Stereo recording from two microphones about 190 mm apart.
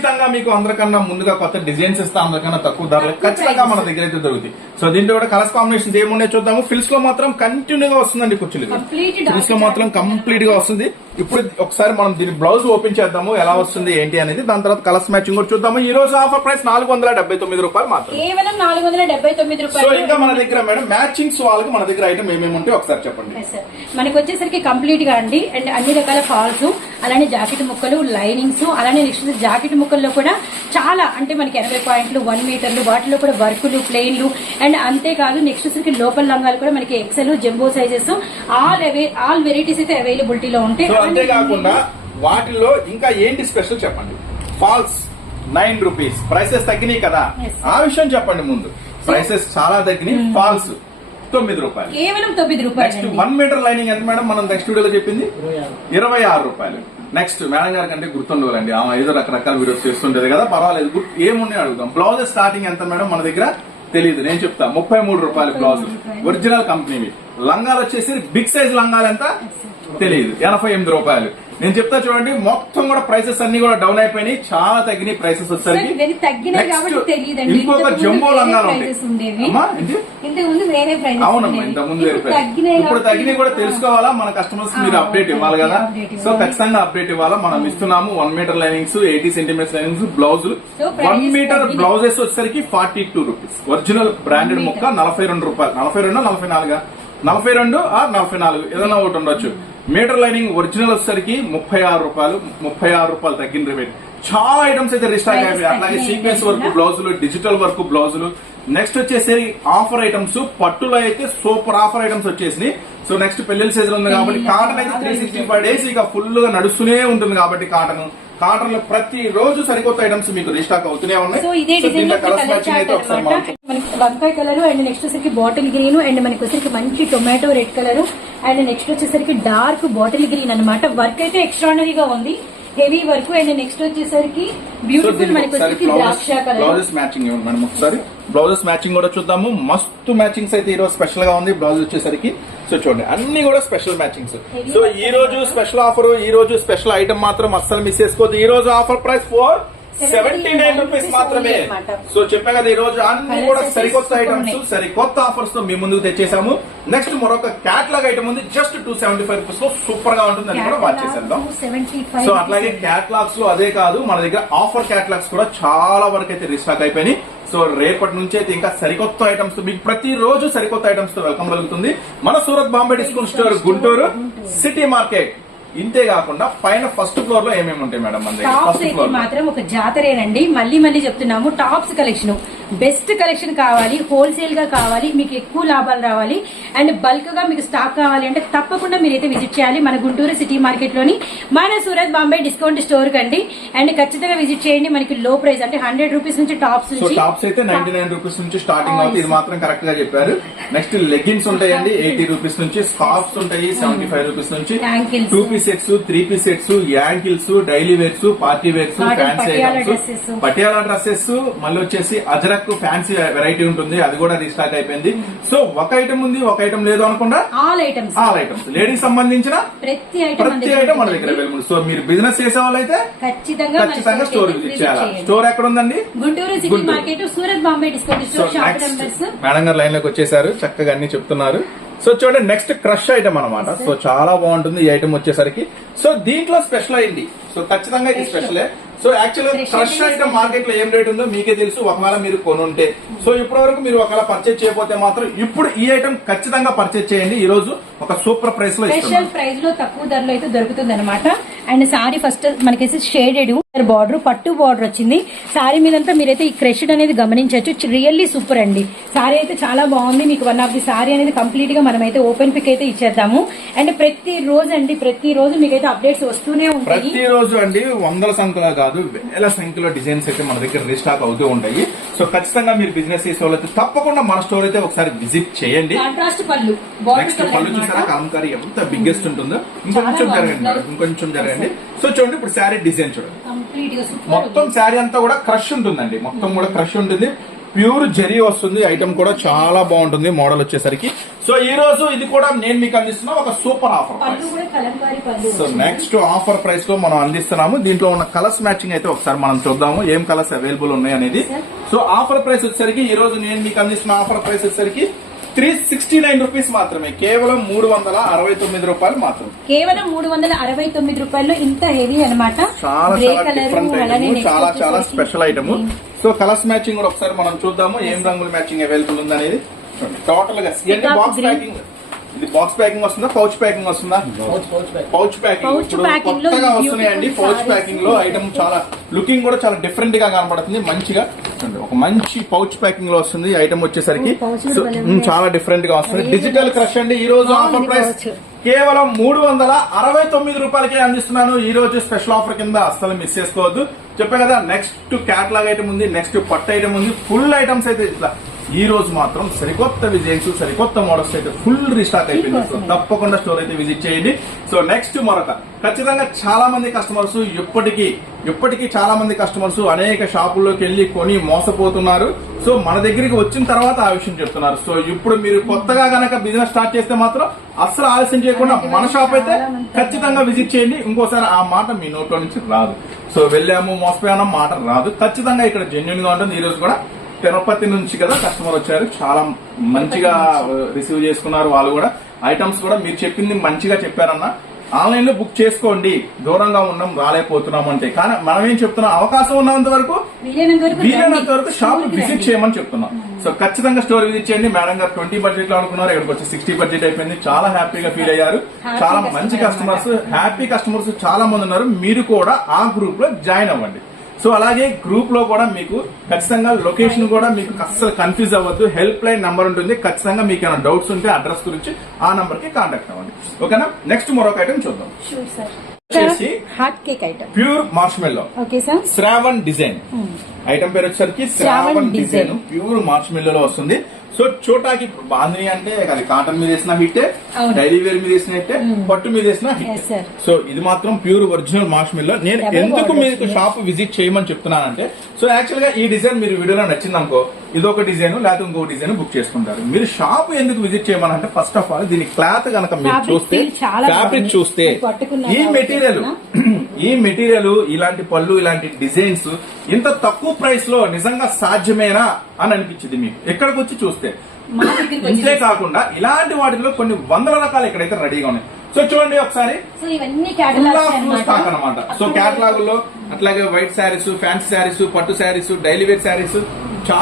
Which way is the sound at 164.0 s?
15° left (ahead or behind).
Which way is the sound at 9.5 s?
50° left (ahead or behind).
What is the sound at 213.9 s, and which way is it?
Speech, 15° left (ahead or behind).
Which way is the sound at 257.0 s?
5° left (ahead or behind).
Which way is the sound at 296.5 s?
35° left (ahead or behind).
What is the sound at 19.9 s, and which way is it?
A man's voice, 25° left (ahead or behind).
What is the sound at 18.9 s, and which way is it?
A woman's voice, 5° right (ahead or behind).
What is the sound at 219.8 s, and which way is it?
Speech, centre (ahead or behind).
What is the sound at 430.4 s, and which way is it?
A man's voice, 40° left (ahead or behind).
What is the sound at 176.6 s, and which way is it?
Speech, 10° left (ahead or behind).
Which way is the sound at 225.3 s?
15° left (ahead or behind).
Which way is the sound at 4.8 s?
15° left (ahead or behind).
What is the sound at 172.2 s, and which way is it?
Speech, 10° left (ahead or behind).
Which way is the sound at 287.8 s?
20° left (ahead or behind).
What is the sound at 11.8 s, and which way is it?
A man's voice, 20° left (ahead or behind).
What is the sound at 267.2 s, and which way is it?
A man's voice, 50° left (ahead or behind).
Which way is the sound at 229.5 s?
Centre (ahead or behind).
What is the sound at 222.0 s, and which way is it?
Speech, 15° left (ahead or behind).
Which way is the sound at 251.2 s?
5° left (ahead or behind).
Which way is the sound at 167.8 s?
20° left (ahead or behind).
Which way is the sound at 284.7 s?
20° left (ahead or behind).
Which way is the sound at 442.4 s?
15° left (ahead or behind).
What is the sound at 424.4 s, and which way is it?
Speech, 35° left (ahead or behind).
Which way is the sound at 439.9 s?
15° left (ahead or behind).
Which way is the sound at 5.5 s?
35° left (ahead or behind).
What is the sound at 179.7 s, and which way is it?
A woman's voice, centre (ahead or behind).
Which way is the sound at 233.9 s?
15° left (ahead or behind).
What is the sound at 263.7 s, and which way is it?
A woman's voice, 10° right (ahead or behind).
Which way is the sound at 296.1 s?
45° left (ahead or behind).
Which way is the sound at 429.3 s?
25° left (ahead or behind).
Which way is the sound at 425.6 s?
25° left (ahead or behind).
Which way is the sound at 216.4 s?
10° left (ahead or behind).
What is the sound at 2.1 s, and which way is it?
Speech, 15° left (ahead or behind).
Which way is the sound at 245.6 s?
10° left (ahead or behind).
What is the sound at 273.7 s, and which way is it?
A man's voice, 40° left (ahead or behind).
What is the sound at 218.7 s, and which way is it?
Speech, 15° left (ahead or behind).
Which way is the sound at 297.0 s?
15° left (ahead or behind).